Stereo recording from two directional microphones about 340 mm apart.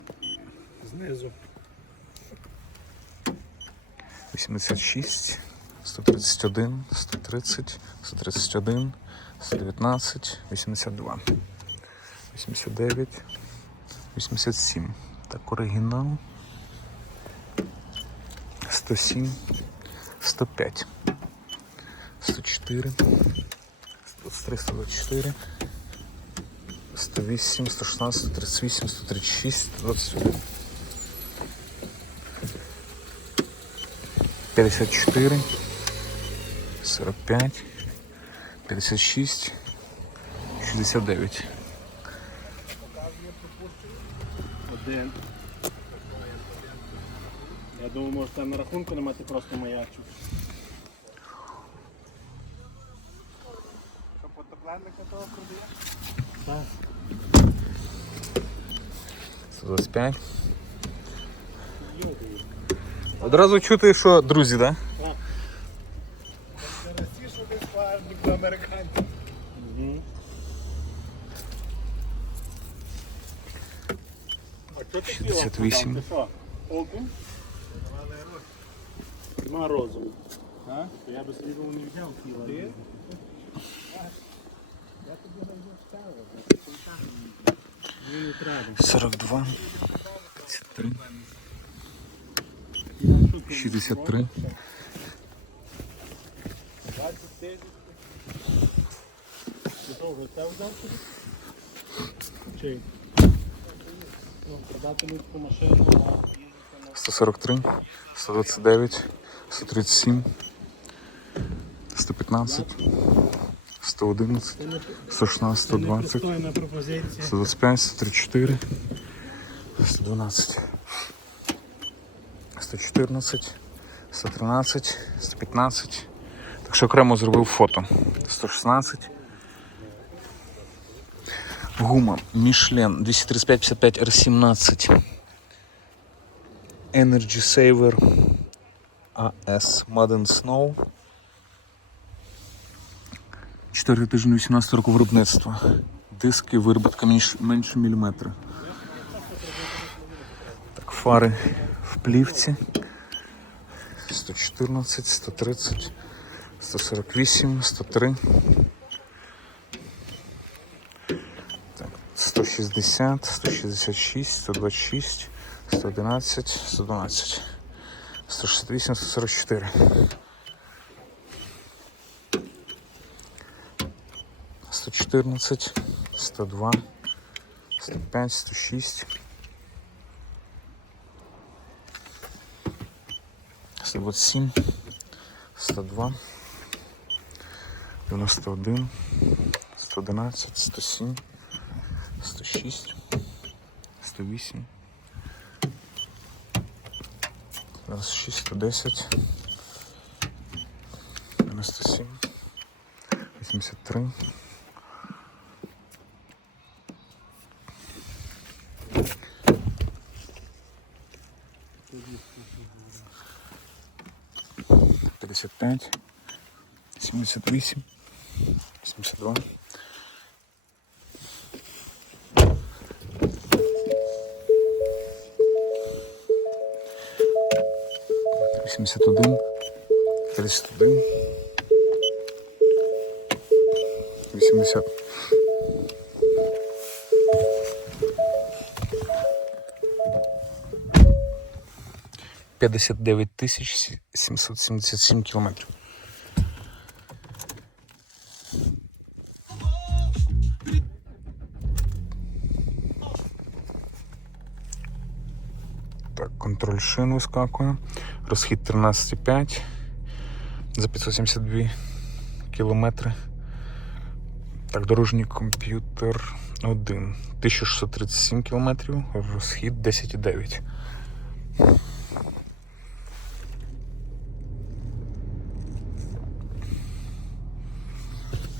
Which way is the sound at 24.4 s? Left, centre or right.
Centre.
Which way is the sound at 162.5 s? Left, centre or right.
Centre.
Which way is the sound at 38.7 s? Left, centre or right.
Centre.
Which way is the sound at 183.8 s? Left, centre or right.
Centre.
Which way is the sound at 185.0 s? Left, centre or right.
Centre.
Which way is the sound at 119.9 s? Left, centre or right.
Centre.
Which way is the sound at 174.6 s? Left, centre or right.
Centre.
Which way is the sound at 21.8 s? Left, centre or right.
Centre.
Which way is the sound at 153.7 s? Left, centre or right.
Centre.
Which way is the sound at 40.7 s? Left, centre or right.
Centre.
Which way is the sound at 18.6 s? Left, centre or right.
Centre.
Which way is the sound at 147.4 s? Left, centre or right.
Centre.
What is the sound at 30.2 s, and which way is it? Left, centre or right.
Speech, left.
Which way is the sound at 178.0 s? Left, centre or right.
Centre.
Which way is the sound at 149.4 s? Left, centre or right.
Centre.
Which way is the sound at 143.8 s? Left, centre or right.
Centre.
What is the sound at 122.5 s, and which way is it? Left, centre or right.
Speech, centre.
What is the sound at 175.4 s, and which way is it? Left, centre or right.
Speech, centre.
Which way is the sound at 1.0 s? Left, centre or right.
Left.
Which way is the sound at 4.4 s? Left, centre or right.
Centre.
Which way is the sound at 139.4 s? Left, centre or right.
Centre.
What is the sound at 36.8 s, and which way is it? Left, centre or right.
Speech, centre.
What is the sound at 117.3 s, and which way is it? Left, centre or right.
Speech, centre.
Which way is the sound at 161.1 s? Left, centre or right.
Centre.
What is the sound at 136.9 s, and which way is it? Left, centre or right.
Speech, left.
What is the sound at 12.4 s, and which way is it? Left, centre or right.
Speech, centre.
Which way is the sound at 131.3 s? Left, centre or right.
Centre.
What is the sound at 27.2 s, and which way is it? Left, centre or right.
Speech, centre.